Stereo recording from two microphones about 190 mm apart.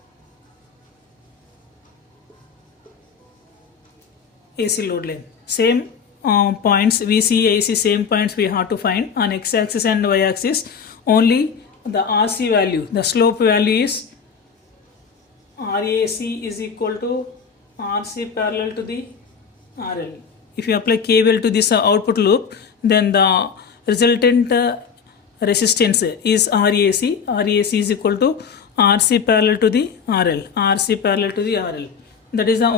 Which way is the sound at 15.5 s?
55° left (ahead or behind).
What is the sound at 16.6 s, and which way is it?
Speech, 55° left (ahead or behind).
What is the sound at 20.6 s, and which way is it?
Speech, 55° left (ahead or behind).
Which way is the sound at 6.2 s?
55° left (ahead or behind).